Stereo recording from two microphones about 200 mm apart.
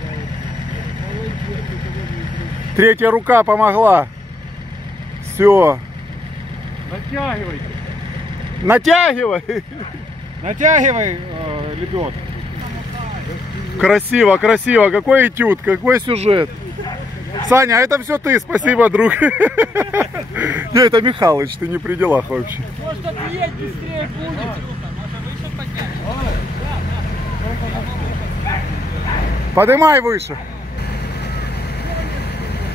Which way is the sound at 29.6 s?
10° right (ahead or behind).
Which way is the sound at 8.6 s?
10° right (ahead or behind).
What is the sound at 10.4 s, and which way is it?
Speech, 40° right (ahead or behind).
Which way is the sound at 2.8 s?
10° right (ahead or behind).